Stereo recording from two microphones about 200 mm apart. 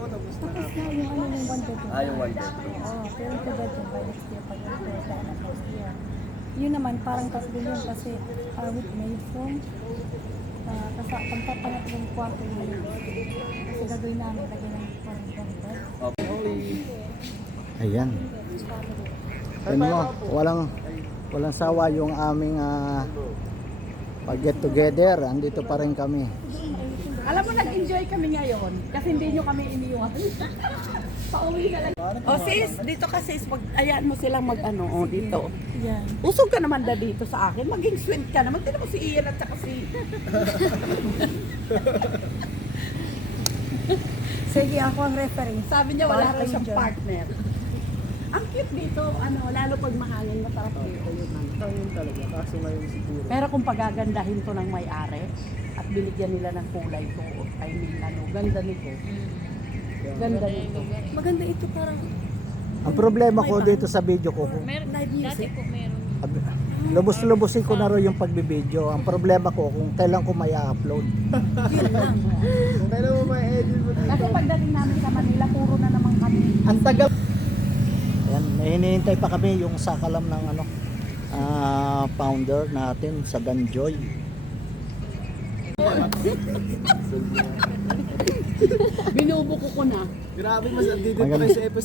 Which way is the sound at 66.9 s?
15° right (ahead or behind).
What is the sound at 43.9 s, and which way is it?
Vehicle, 50° left (ahead or behind).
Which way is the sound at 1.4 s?
40° right (ahead or behind).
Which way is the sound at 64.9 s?
65° left (ahead or behind).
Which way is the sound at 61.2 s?
65° left (ahead or behind).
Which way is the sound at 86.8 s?
50° left (ahead or behind).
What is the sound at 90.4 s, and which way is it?
Speech, 60° left (ahead or behind).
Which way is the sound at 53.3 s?
Centre (ahead or behind).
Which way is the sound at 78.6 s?
5° right (ahead or behind).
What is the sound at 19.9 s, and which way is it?
Speech, 15° left (ahead or behind).